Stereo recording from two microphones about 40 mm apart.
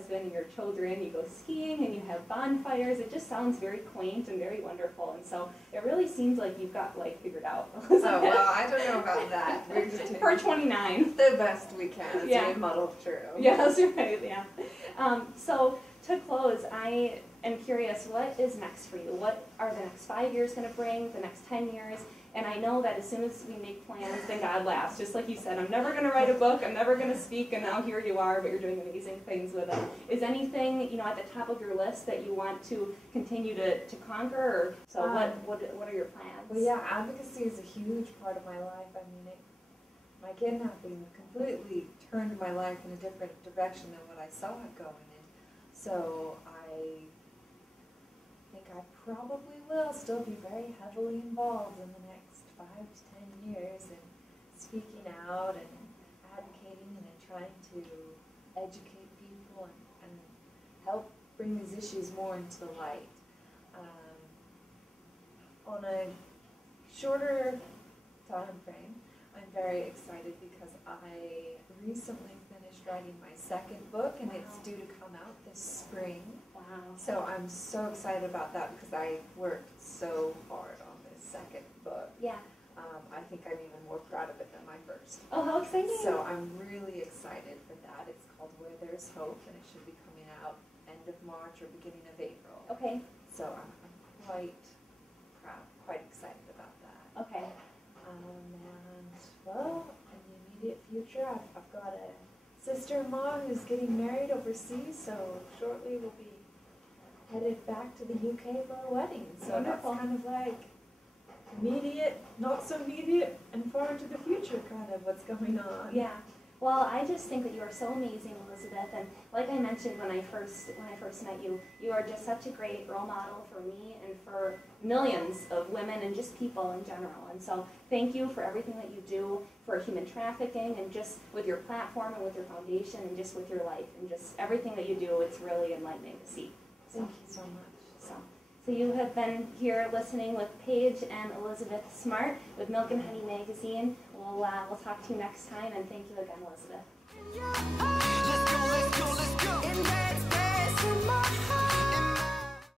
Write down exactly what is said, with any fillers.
husband and your children, you go skiing and you have bonfires. It just sounds very quaint and very wonderful, and so it really seems like you've got life figured out. Oh, well, I don't know about that. We're just for twenty-nine. The best we can as yeah. we muddle through. Yeah, that's right, yeah. Um, so to close, I am curious, what is next for you? What are the next five years going to bring, the next ten years? And I know that as soon as we make plans, then God laughs. Just like you said, I'm never going to write a book, I'm never going to speak, and now here you are, but you're doing amazing things with it. Is anything, you know, at the top of your list that you want to continue to, to conquer? Or, so um, what, what what are your plans? Well, yeah, advocacy is a huge part of my life. I mean, it, my kidnapping completely turned my life in a different direction than what I saw it going in. So I think I probably will still be very heavily involved in the next five to ten years and speaking out and advocating and trying to educate people and, and help bring these issues more into the light. Um, on a shorter time frame, I'm very excited because I recently finished writing my second book, and wow. it's due to come out this spring. Wow. So I'm so excited about that because I worked so hard on this second book. Yeah. Um, I think I'm even more proud of it than my first. Oh, how exciting. So I'm really excited for that. It's called Where There's Hope, and it should be coming out end of March or beginning of April. Okay. So I'm, I'm quite proud, quite excited about that. Okay. Um, and, well, in the immediate future, I've, I've got a sister-in-law who's getting married overseas, so shortly we'll be headed back to the U K for a wedding. So wonderful. That's kind of like immediate, not so immediate, and far into the future kind of what's going on. Yeah. Well, I just think that you are so amazing, Elizabeth, and like I mentioned when I first when I first met you, you are just such a great role model for me and for millions of women and just people in general. And so thank you for everything that you do for human trafficking and just with your platform and with your foundation and just with your life and just everything that you do. It's really enlightening to see. So, thank you so much. So. So you have been here listening with Paige and Elizabeth Smart with Milk and Honey Magazine. We'll, uh, we'll talk to you next time, and thank you again, Elizabeth. Let's go, let's go, let's go.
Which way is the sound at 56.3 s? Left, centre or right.
Centre.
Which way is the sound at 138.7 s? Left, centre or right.
Centre.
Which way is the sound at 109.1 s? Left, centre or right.
Centre.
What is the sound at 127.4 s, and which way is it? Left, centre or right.
A woman's voice, centre.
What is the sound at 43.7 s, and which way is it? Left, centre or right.
A woman's voice, centre.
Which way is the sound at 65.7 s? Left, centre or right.
Centre.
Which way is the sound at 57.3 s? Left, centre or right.
Centre.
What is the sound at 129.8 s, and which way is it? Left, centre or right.
A woman's voice, centre.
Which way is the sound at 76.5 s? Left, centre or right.
Left.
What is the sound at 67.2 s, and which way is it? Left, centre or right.
A woman's voice, centre.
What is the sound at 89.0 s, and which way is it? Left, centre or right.
A woman's voice, centre.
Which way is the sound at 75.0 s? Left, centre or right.
Centre.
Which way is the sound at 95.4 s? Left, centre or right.
Centre.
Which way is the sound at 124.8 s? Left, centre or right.
Centre.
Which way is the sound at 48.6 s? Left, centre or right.
Centre.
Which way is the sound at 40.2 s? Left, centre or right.
Centre.